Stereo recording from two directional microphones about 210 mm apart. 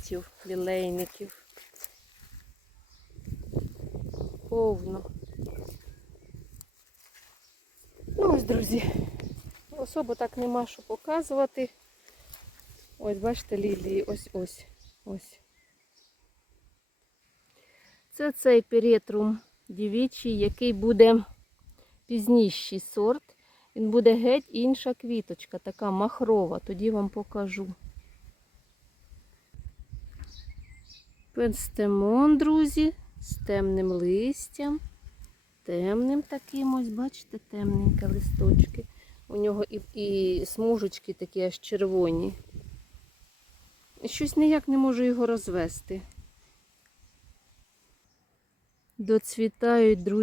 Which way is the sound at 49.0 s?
Centre (ahead or behind).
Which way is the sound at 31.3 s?
Centre (ahead or behind).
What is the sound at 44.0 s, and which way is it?
Speech, 5° right (ahead or behind).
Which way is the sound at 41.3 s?
Centre (ahead or behind).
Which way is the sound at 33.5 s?
Centre (ahead or behind).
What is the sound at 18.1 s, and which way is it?
Speech, 5° left (ahead or behind).